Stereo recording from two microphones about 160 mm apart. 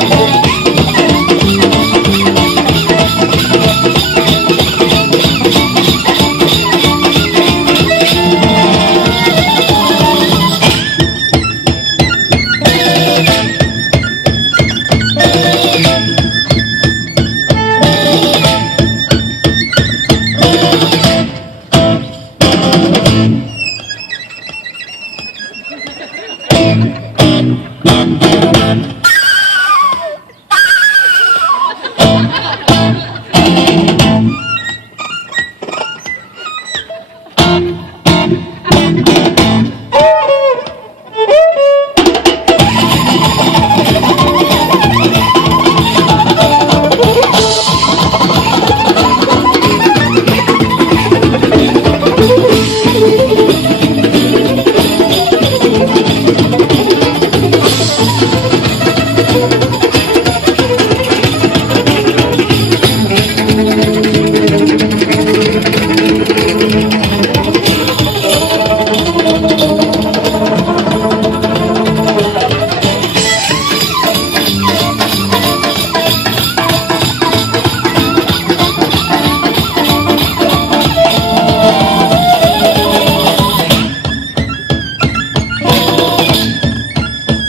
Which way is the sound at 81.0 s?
40° left (ahead or behind).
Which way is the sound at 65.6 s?
75° right (ahead or behind).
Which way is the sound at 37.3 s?
40° left (ahead or behind).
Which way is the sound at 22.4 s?
55° left (ahead or behind).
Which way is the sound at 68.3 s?
35° right (ahead or behind).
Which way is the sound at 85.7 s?
40° left (ahead or behind).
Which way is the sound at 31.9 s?
50° left (ahead or behind).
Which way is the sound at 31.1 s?
55° left (ahead or behind).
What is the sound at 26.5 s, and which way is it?
Music, 55° left (ahead or behind).